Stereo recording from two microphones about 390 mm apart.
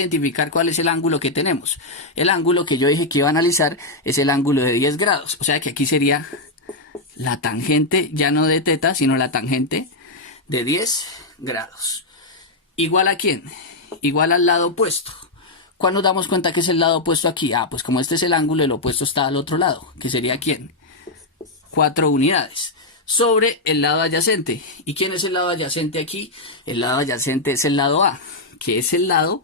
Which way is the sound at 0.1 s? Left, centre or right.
Centre.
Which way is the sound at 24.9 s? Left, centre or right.
Centre.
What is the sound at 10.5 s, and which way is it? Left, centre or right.
Speech, centre.